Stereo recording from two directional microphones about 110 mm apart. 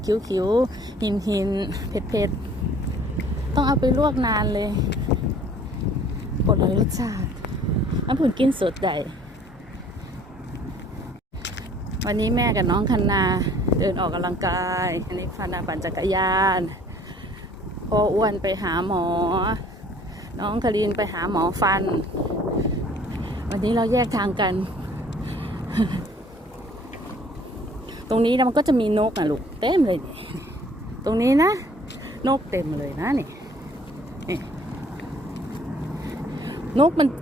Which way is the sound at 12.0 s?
35° right (ahead or behind).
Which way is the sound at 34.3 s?
30° right (ahead or behind).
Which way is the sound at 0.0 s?
35° right (ahead or behind).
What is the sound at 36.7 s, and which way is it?
Speech, 50° right (ahead or behind).